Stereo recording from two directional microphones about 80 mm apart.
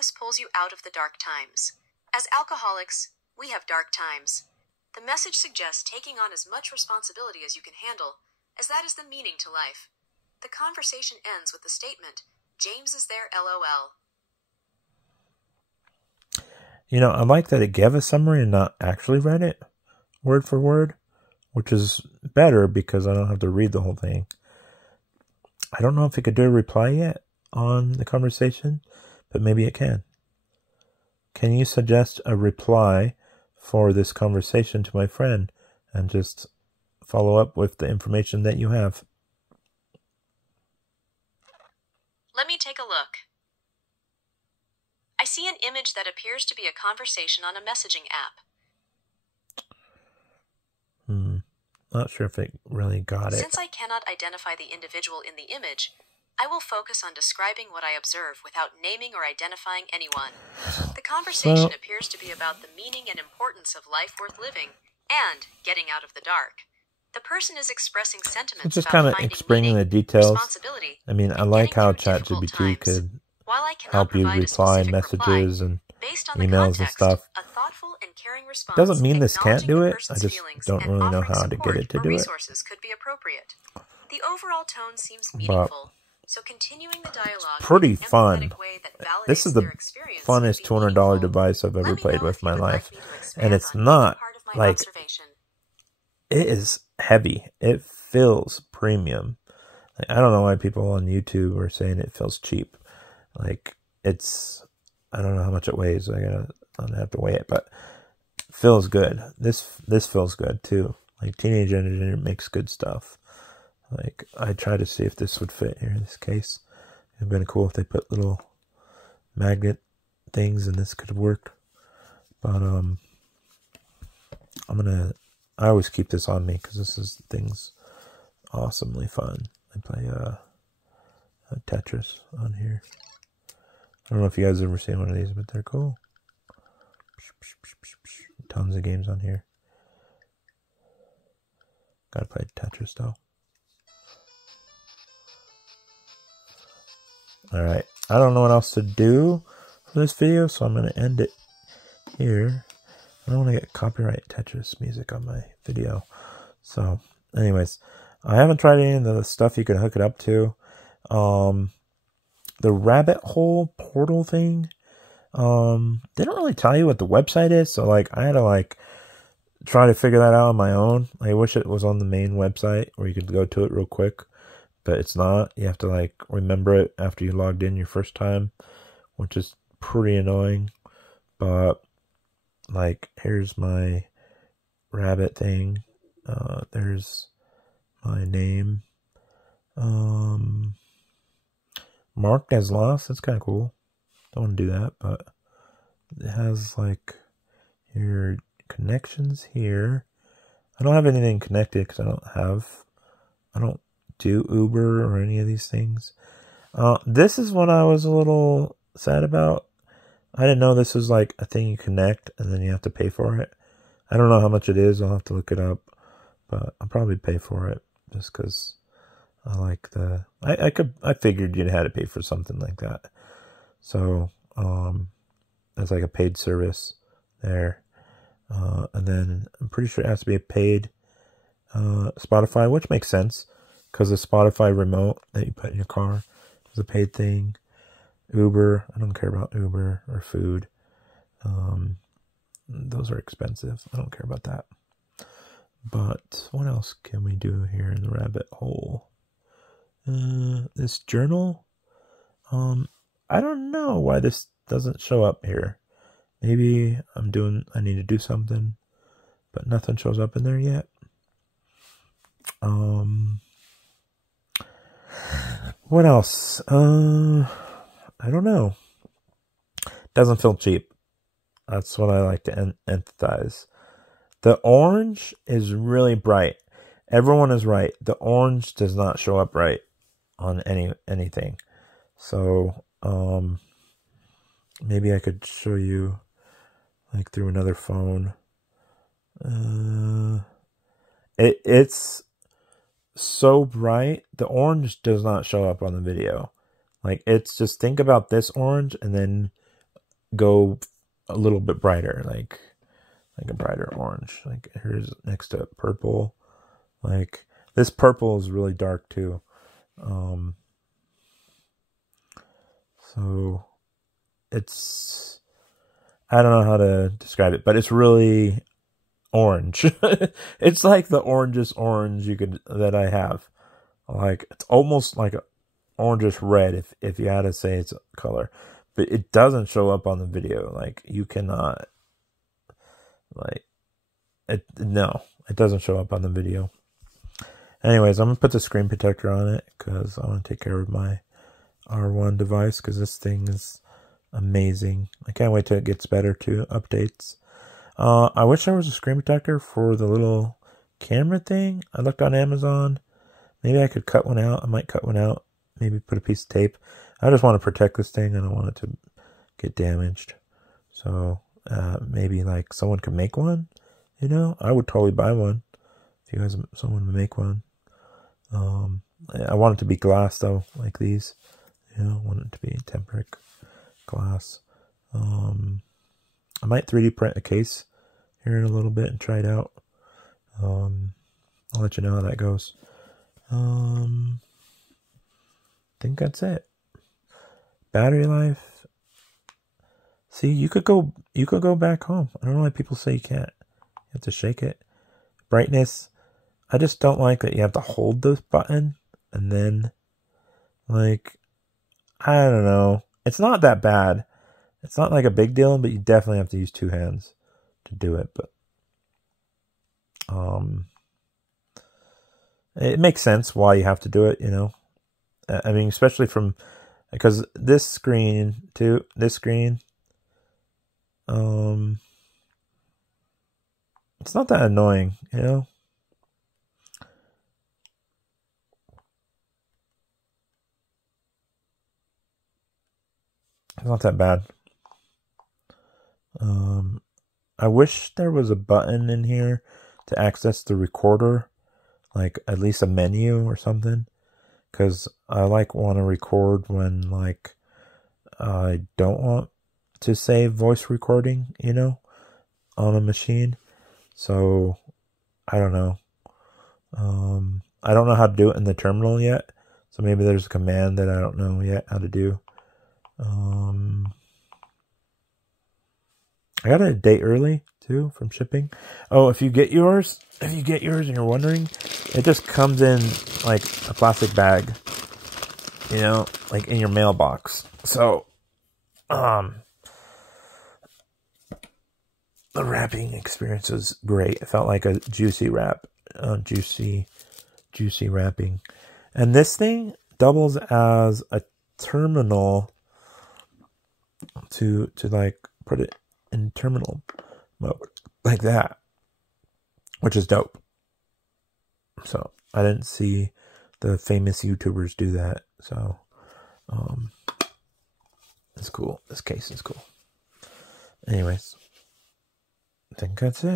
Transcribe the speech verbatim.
This pulls you out of the dark times. As alcoholics, we have dark times. The message suggests taking on as much responsibility as you can handle, as that is the meaning to life. The conversation ends with the statement, James is there, LOL. You know, I like that it gave a summary and not actually read it word for word, which is better because I don't have to read the whole thing. I don't know if it could do a reply yet on the conversation, but maybe it can. Can you suggest a reply for this conversation to my friend and just follow up with the information that you have? Let me take a look. I see an image that appears to be a conversation on a messaging app. Hmm. Not sure if it really got it. Since I cannot identify the individual in the image, I will focus on describing what I observe without naming or identifying anyone. The conversation well, appears to be about the meaning and importance of life worth living and getting out of the dark. The person is expressing sentiments just about finding explaining meaning, the details. Responsibility. I mean, I like how ChatGPT could help you reply messages reply, and emails context, and stuff. A thoughtful and caring response doesn't mean this can't do it. I just don't really know how to get it to do it. Could be appropriate. The overall tone seems meaningful. But so continuing the dialogue pretty fun. This is the funnest two hundred dollar device I've ever played with in my life. And it's not like, it is heavy. It feels premium. Like, I don't know why people on YouTube are saying it feels cheap. Like, it's, I don't know how much it weighs. I gotta, I'm gonna have to weigh it, but it feels good. This, this feels good too. Like, Teenage Engineer makes good stuff. Like, I tried to see if this would fit here in this case. It would have been cool if they put little magnet things and this could have worked. But, um, I'm gonna, I always keep this on me because this is things awesomely fun. I play, uh, uh, Tetris on here. I don't know if you guys have ever seen one of these, but they're cool. Tons of games on here. Gotta play Tetris though. Alright, I don't know what else to do for this video, so I'm going to end it here. I don't want to get copyright Tetris music on my video. So, anyways, I haven't tried any of the stuff you can hook it up to. Um, the rabbit hole portal thing, um, they don't really tell you what the website is, so like I had to like try to figure that out on my own. I wish it was on the main website where you could go to it real quick. But it's not. You have to like remember it after you logged in your first time, which is pretty annoying. But like, here's my rabbit thing. Uh, there's my name. Um, marked as lost. That's kind of cool. Don't want to do that, but it has like your connections here. I don't have anything connected because I don't have. I don't. do Uber or any of these things. Uh, this is what I was a little sad about. I didn't know this was like a thing you connect and then you have to pay for it. I don't know how much it is. I'll have to look it up, but I'll probably pay for it just because I like the. I I could I figured you'd have to pay for something like that. So um, that's like a paid service there, uh, and then I'm pretty sure it has to be a paid uh, Spotify, which makes sense. Because the Spotify remote that you put in your car is a paid thing. Uber, I don't care about Uber or food. Um, those are expensive. I don't care about that. But what else can we do here in the rabbit hole? Uh, this journal. Um, I don't know why this doesn't show up here. Maybe I'm doing. I need to do something, but nothing shows up in there yet. Um, what else? Uh, I don't know. Doesn't feel cheap. That's what I like to en emphasize. The orange is really bright. Everyone is right. The orange does not show up right on any anything. So um, maybe I could show you like through another phone. Uh, it it's so bright. The orange does not show up on the video. Like it's just, think about this orange and then go a little bit brighter, like like a brighter orange. Like here's next to purple. Like this purple is really dark too. Um, so it's, I don't know how to describe it, but it's really orange. It's like the orangest orange you could that I have. Like it's almost like a orangish red if if you had to say it's a color. But it doesn't show up on the video. Like, you cannot, like, it, no, it doesn't show up on the video. Anyways, I'm going to put the screen protector on it because I want to take care of my R one device because this thing is amazing. I can't wait till it gets better too, updates. Uh, I wish there was a screen protector for the little camera thing. I looked on Amazon. Maybe I could cut one out. I might cut one out. Maybe put a piece of tape. I just want to protect this thing. I don't want it to get damaged. So uh, maybe like someone could make one. You know, I would totally buy one if you guys someone would make one. Um, I want it to be glass though, like these. You know, I want it to be temperic glass. Um, I might three D print a case here in a little bit and try it out. Um, I'll let you know how that goes. Um, I think that's it. Battery life. See, you could go you could go back home. I don't know why people say you can't. You have to shake it. Brightness. I just don't like that you have to hold this button and then like I don't know. It's not that bad. It's not like a big deal, but you definitely have to use two hands to do it, but um it makes sense why you have to do it, you know. I mean, especially from because this screen to this screen, um, it's not that annoying, you know. It's not that bad. Um, I wish there was a button in here to access the recorder, like at least a menu or something. Because I like want to record when like I don't want to save voice recording, you know, on a machine. So I don't know. Um, I don't know how to do it in the terminal yet. So maybe there's a command that I don't know yet how to do. Um, I got it a day early too from shipping. Oh, if you get yours, if you get yours and you're wondering, it just comes in like a plastic bag, you know, like in your mailbox. So, um, the wrapping experience was great. It felt like a juicy wrap, uh, juicy, juicy wrapping. And this thing doubles as a terminal to, to like put it in terminal mode like that, which is dope. So I didn't see the famous YouTubers do that. So, um, it's cool. This case is cool. Anyways, I think that's it.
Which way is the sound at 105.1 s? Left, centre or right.
Right.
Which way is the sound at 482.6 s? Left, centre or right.
Right.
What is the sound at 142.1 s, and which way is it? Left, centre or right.
Speech, right.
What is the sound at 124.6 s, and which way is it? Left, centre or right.
Speech, right.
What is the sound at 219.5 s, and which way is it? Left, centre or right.
Speech, right.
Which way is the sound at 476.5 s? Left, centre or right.
Right.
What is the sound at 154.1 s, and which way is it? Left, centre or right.
Speech, right.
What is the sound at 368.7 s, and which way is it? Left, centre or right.
Speech, right.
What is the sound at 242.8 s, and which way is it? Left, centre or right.
Speech, left.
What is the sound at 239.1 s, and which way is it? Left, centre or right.
Speech, right.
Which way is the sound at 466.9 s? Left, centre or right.
Right.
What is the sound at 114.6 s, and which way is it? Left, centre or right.
Speech, right.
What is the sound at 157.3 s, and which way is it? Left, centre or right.
Speech, right.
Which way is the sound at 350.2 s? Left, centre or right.
Right.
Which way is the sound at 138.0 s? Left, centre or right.
Right.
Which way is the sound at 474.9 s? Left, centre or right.
Left.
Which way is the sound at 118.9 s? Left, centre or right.
Right.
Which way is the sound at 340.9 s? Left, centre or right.
Right.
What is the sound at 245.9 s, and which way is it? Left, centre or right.
Speech, right.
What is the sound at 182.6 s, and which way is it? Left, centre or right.
Speech, right.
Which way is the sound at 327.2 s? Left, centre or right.
Right.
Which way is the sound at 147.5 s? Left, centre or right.
Right.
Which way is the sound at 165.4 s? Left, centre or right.
Right.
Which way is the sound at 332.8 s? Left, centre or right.
Right.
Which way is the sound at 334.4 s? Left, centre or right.
Right.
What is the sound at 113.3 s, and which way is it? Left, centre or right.
Sniff, right.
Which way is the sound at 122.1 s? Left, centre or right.
Right.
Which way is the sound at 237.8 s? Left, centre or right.
Right.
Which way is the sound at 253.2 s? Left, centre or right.
Right.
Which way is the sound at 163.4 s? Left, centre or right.
Right.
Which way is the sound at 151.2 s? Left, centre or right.
Left.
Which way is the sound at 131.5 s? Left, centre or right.
Right.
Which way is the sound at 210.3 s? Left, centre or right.
Right.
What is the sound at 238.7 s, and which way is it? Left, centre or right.
Speech, centre.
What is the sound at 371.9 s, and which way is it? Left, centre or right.
Speech, right.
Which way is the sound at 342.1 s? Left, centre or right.
Right.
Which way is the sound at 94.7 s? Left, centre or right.
Left.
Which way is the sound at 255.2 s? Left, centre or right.
Right.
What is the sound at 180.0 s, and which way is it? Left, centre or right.
Speech, right.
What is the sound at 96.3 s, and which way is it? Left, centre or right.
Speech, right.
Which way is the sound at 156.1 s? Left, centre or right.
Right.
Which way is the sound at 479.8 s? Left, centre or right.
Right.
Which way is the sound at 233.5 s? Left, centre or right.
Right.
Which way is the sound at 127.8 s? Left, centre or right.
Right.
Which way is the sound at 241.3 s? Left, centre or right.
Right.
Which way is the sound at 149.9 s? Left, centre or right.
Right.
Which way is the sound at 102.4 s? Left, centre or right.
Right.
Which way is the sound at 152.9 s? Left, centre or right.
Centre.